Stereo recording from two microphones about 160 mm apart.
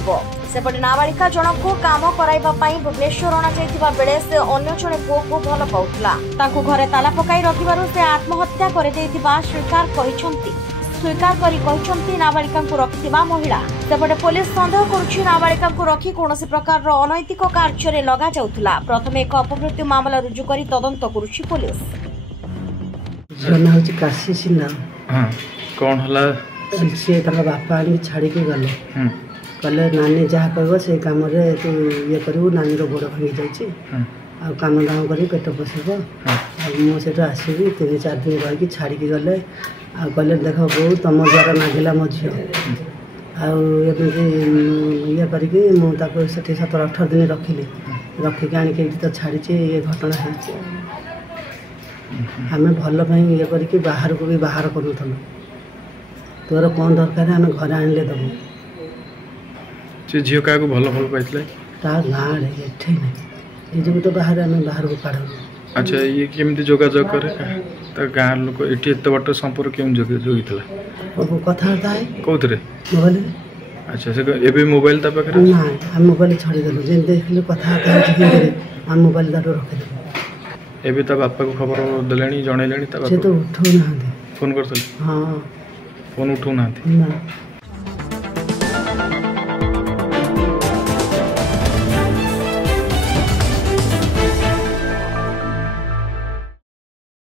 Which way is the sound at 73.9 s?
10° right (ahead or behind).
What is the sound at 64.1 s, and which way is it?
Speech, 20° right (ahead or behind).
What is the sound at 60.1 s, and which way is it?
Speech, 10° right (ahead or behind).